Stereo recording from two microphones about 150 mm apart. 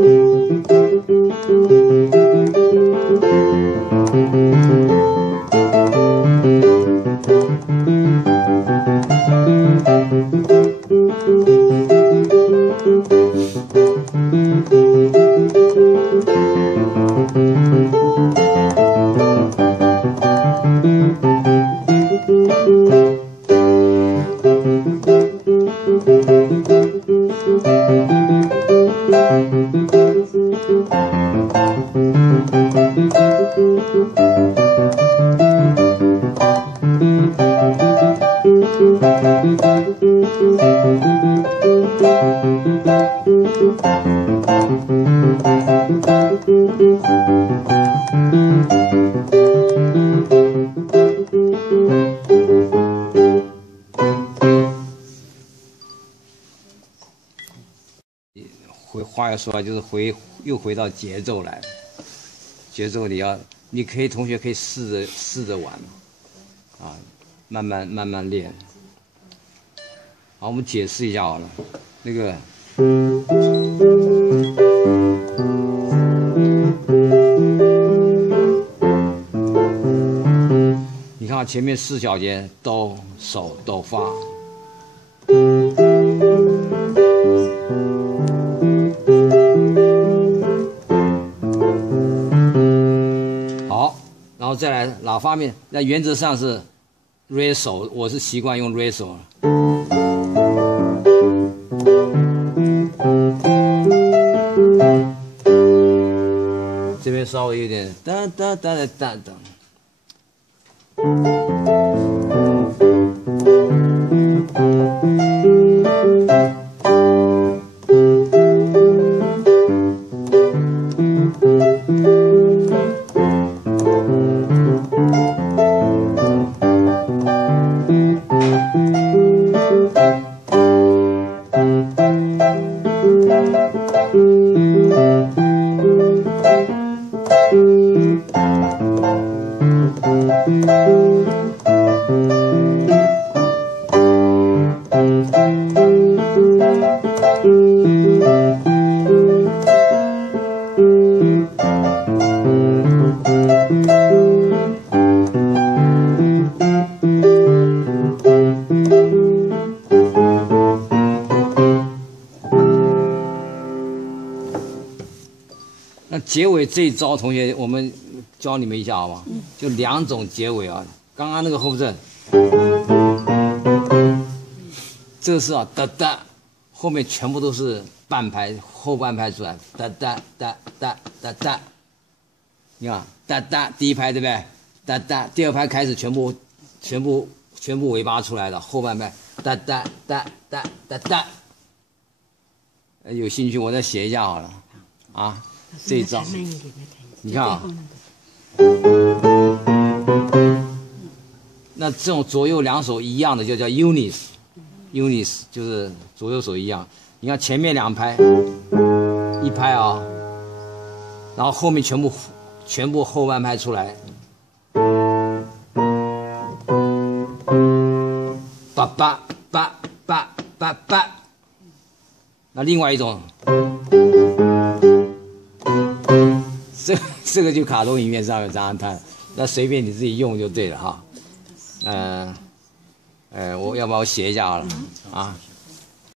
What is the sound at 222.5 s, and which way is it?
Speech, 35° right (ahead or behind).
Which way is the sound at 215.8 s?
Centre (ahead or behind).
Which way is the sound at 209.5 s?
35° right (ahead or behind).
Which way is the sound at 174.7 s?
45° right (ahead or behind).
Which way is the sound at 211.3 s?
25° right (ahead or behind).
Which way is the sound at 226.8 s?
40° right (ahead or behind).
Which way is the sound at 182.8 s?
45° right (ahead or behind).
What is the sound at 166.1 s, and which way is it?
Speech, 85° right.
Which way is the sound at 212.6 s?
30° right (ahead or behind).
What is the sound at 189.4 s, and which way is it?
Speech, 30° right (ahead or behind).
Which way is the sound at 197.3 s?
30° right (ahead or behind).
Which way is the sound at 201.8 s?
35° right (ahead or behind).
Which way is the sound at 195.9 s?
40° right (ahead or behind).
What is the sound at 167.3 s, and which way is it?
A man's voice, 35° right (ahead or behind).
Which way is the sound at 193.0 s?
40° right (ahead or behind).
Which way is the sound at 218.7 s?
30° right (ahead or behind).